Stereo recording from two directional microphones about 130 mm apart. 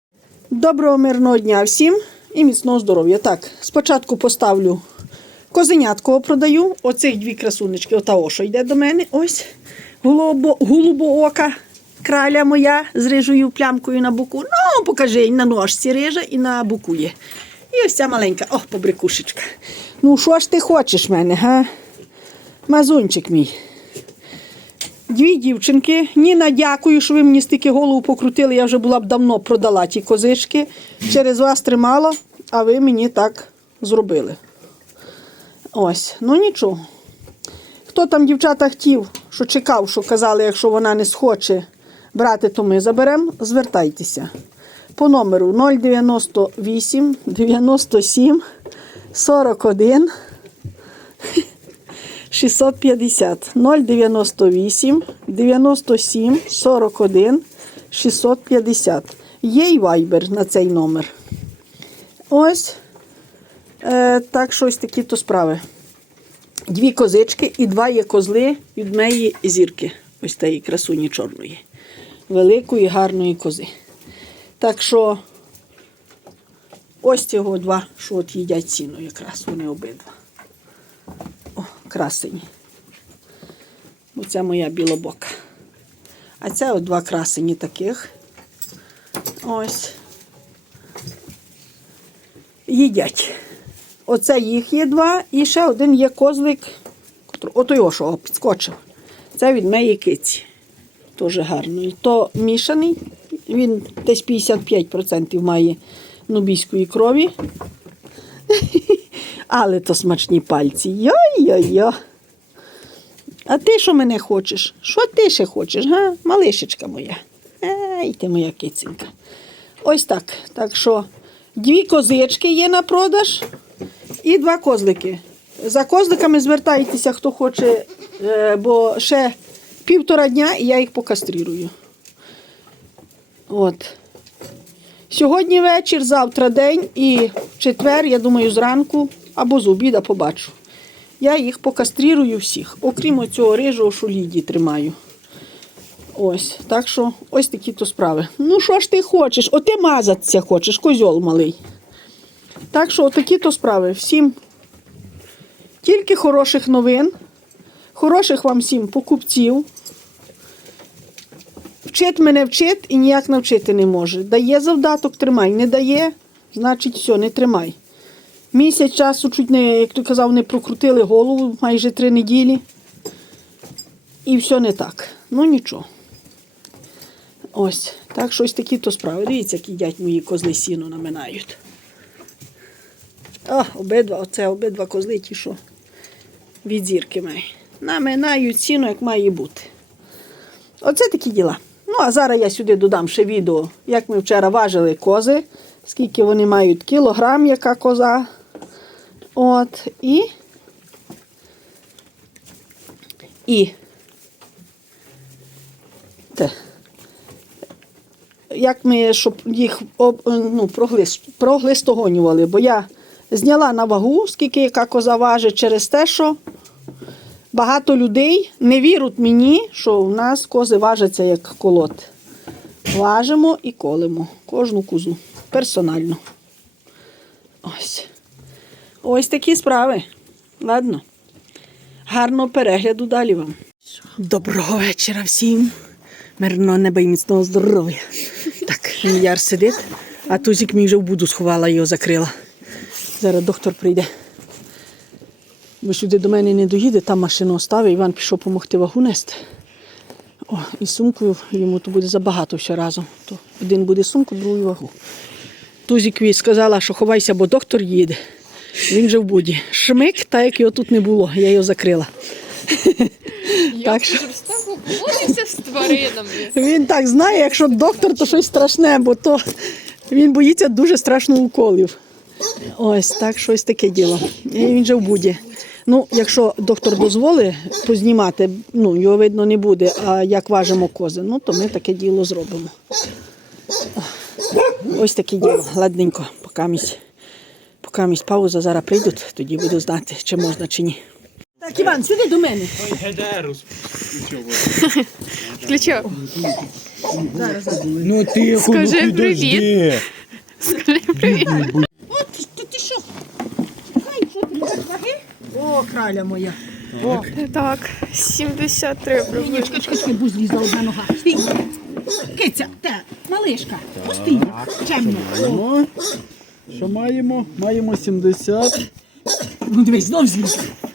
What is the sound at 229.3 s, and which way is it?
Speech, 10° left (ahead or behind).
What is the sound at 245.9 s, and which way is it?
Speech, centre (ahead or behind).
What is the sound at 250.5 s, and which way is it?
Speech, 25° left (ahead or behind).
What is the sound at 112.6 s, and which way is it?
Sniff, 20° left (ahead or behind).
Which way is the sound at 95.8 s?
35° left (ahead or behind).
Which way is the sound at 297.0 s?
60° left (ahead or behind).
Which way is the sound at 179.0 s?
10° left (ahead or behind).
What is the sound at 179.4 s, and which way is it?
Speech, 10° right (ahead or behind).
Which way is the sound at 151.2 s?
35° left (ahead or behind).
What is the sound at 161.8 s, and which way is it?
Speech, 25° left (ahead or behind).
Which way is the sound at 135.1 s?
30° left (ahead or behind).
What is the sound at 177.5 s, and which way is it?
Speech, 30° left (ahead or behind).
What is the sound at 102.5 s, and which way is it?
Speech, 35° left (ahead or behind).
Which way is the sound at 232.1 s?
5° left (ahead or behind).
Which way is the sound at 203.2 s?
25° left (ahead or behind).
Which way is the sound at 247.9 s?
10° left (ahead or behind).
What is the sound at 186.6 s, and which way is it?
Speech, 15° left (ahead or behind).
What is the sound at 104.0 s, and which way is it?
Speech, 50° left (ahead or behind).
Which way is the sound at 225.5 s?
20° left (ahead or behind).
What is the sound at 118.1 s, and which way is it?
Speech, 40° left (ahead or behind).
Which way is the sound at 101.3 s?
45° left (ahead or behind).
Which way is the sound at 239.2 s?
5° left (ahead or behind).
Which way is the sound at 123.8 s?
25° left (ahead or behind).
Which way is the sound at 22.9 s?
25° left (ahead or behind).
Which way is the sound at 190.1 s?
30° left (ahead or behind).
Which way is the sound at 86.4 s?
Centre (ahead or behind).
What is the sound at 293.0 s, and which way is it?
Speech, 70° left (ahead or behind).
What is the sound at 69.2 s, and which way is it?
Speech, 5° left (ahead or behind).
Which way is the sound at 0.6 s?
10° left (ahead or behind).